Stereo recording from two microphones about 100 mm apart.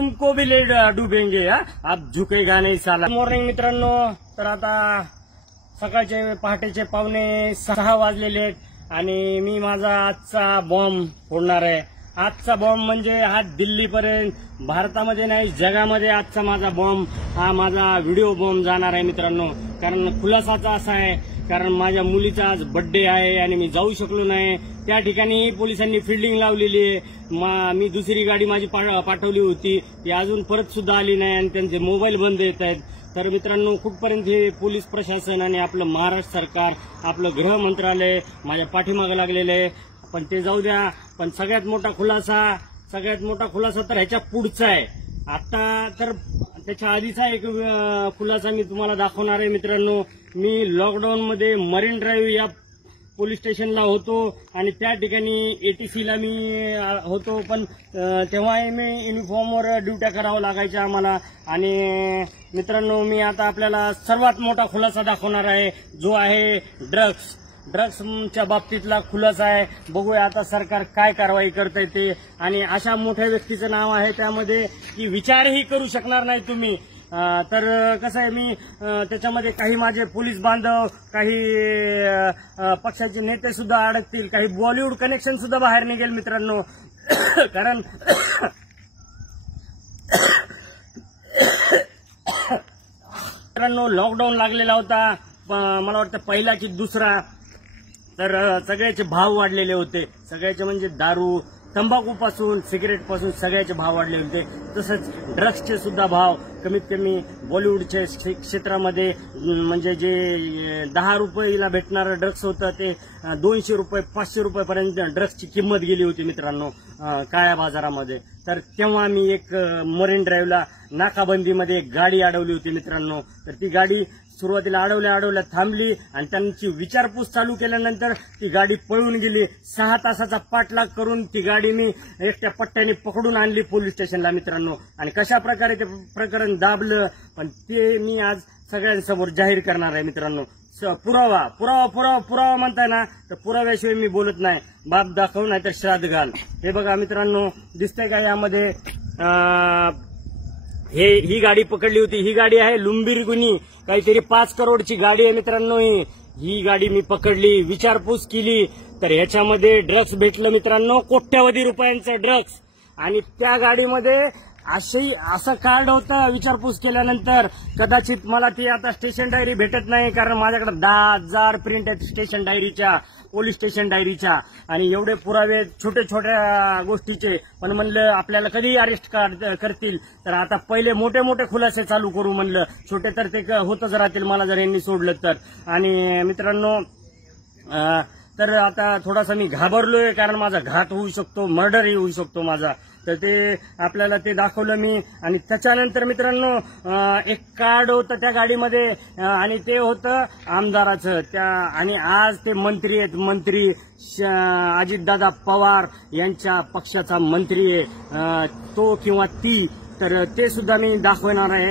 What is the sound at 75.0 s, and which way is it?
A man's voice, 70° right (ahead or behind).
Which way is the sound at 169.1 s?
35° right (ahead or behind).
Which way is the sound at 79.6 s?
30° right (ahead or behind).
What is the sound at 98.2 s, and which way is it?
Speech, 25° right (ahead or behind).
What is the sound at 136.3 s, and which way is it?
Speech, 45° right (ahead or behind).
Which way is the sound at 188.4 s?
40° right (ahead or behind).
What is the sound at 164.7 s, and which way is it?
Speech, 45° right (ahead or behind).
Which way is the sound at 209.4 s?
35° right (ahead or behind).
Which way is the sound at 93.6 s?
55° right (ahead or behind).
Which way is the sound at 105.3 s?
35° right (ahead or behind).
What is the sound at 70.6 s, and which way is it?
Speech, 35° right (ahead or behind).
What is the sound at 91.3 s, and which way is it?
Cough, 45° right (ahead or behind).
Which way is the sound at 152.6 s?
80° right.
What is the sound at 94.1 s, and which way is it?
A man's voice, 55° right (ahead or behind).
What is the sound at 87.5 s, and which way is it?
Speech, 45° right (ahead or behind).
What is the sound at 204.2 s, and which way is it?
A man's voice, 45° right (ahead or behind).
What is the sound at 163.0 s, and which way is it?
A man's voice, 50° right (ahead or behind).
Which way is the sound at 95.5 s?
40° right (ahead or behind).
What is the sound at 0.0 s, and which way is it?
A man's voice, 50° right (ahead or behind).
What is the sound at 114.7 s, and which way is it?
Speech, 40° right (ahead or behind).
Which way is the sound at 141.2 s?
35° right (ahead or behind).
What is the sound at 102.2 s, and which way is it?
Speech, 35° right (ahead or behind).